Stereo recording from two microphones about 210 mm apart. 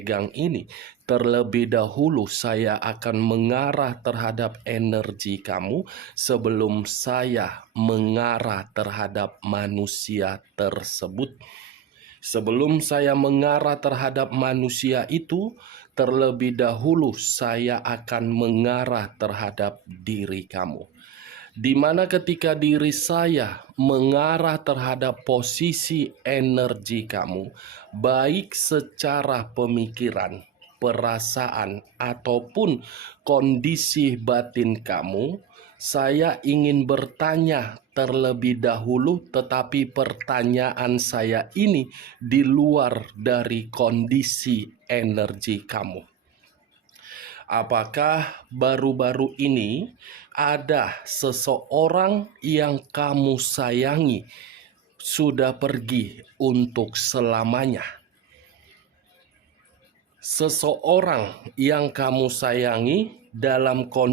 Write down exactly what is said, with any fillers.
Gang ini, terlebih dahulu saya akan mengarah terhadap energi kamu sebelum saya mengarah terhadap manusia tersebut. Sebelum saya mengarah terhadap manusia itu, terlebih dahulu saya akan mengarah terhadap diri kamu. Di mana ketika diri saya mengarah terhadap posisi energi kamu, baik secara pemikiran, perasaan, ataupun kondisi batin kamu, saya ingin bertanya terlebih dahulu, tetapi pertanyaan saya ini di luar dari kondisi energi kamu. Apakah baru-baru ini ada seseorang yang kamu sayangi sudah pergi untuk selamanya? Seseorang yang kamu sayangi dalam kondisi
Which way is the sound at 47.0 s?
45° right (ahead or behind).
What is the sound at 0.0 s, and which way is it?
Speech, 45° right (ahead or behind).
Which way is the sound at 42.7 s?
50° right (ahead or behind).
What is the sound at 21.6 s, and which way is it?
Speech, 45° right (ahead or behind).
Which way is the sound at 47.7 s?
45° right (ahead or behind).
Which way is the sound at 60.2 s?
50° right (ahead or behind).